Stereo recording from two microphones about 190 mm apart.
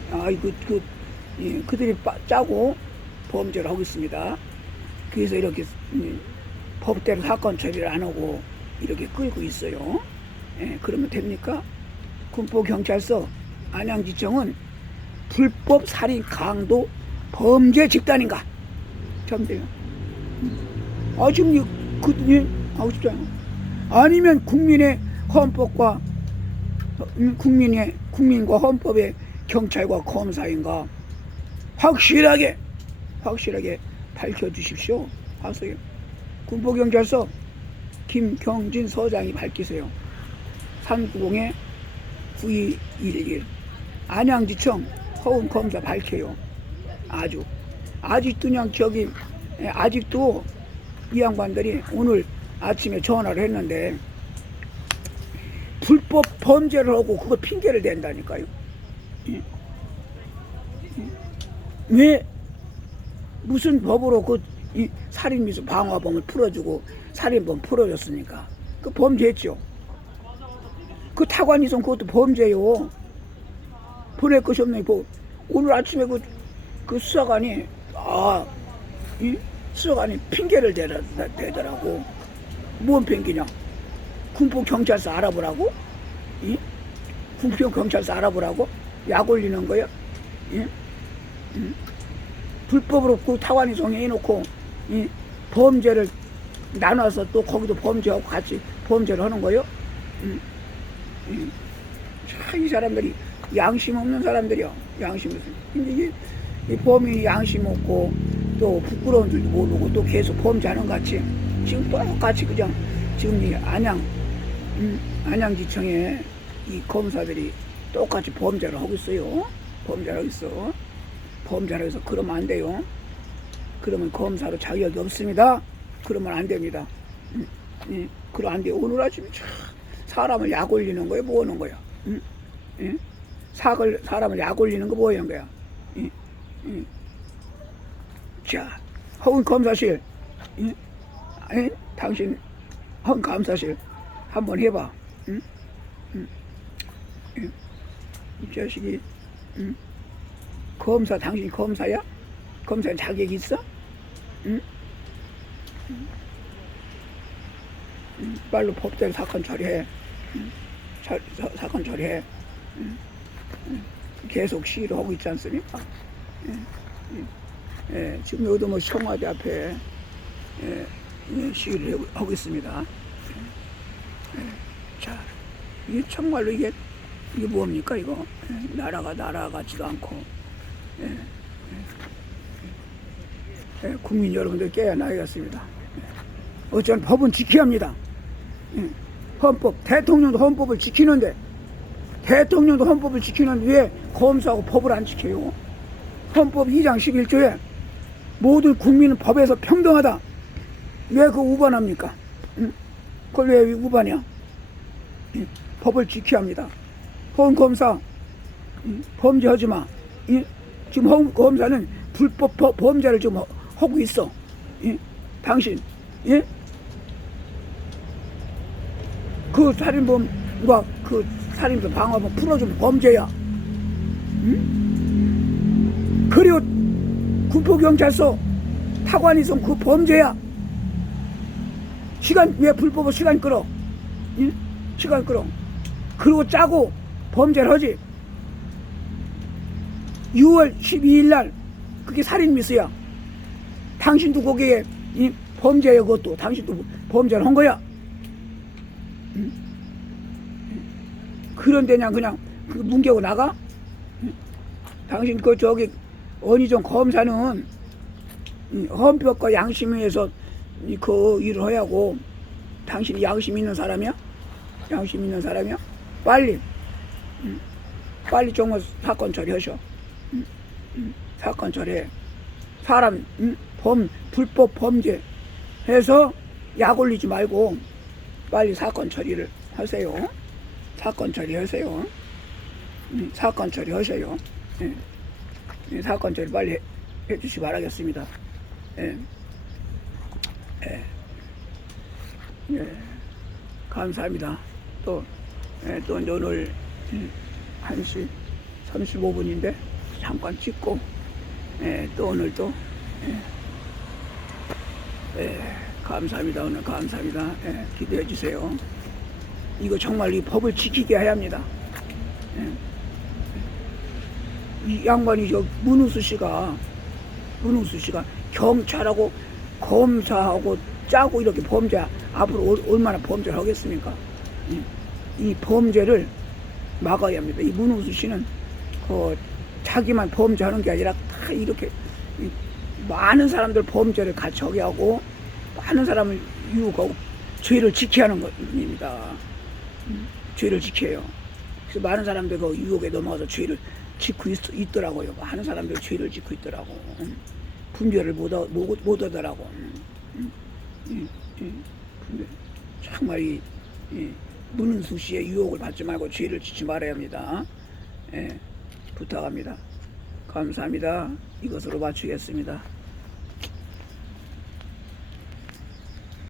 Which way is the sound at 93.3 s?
10° right (ahead or behind).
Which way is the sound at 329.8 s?
10° right (ahead or behind).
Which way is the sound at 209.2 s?
10° right (ahead or behind).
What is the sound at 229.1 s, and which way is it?
Speech, 10° right (ahead or behind).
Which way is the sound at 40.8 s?
10° right (ahead or behind).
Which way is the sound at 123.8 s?
10° right (ahead or behind).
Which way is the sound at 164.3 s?
15° right (ahead or behind).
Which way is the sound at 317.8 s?
10° right (ahead or behind).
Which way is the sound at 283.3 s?
15° right (ahead or behind).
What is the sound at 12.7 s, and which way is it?
Speech, 15° right (ahead or behind).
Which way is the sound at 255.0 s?
10° right (ahead or behind).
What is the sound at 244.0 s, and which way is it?
Speech, 15° right (ahead or behind).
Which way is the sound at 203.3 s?
15° right (ahead or behind).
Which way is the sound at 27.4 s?
10° right (ahead or behind).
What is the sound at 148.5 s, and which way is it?
Speech, 10° right (ahead or behind).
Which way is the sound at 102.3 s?
10° right (ahead or behind).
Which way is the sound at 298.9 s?
20° right (ahead or behind).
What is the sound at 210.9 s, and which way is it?
Speech, 15° right (ahead or behind).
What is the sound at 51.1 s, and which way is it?
Speech, 10° right (ahead or behind).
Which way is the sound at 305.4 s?
10° right (ahead or behind).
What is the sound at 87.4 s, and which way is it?
Speech, 10° right (ahead or behind).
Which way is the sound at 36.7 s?
10° right (ahead or behind).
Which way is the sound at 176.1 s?
5° right (ahead or behind).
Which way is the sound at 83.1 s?
10° right (ahead or behind).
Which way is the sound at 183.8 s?
10° right (ahead or behind).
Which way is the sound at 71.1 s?
10° right (ahead or behind).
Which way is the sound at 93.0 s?
20° right (ahead or behind).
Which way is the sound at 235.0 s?
10° right (ahead or behind).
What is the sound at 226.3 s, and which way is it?
Speech, 10° right (ahead or behind).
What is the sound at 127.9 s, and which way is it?
Speech, 10° right (ahead or behind).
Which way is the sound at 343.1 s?
15° right (ahead or behind).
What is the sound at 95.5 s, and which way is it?
Speech, 10° right (ahead or behind).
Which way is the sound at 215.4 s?
10° right (ahead or behind).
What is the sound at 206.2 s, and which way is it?
Speech, 15° right (ahead or behind).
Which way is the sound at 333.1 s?
10° right (ahead or behind).